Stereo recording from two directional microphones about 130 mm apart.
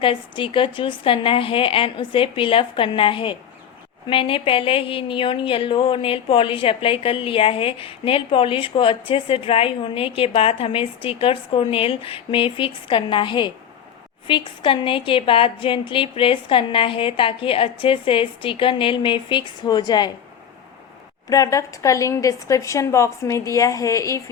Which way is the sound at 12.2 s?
45° left (ahead or behind).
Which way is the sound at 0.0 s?
40° left (ahead or behind).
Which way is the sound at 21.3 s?
25° left (ahead or behind).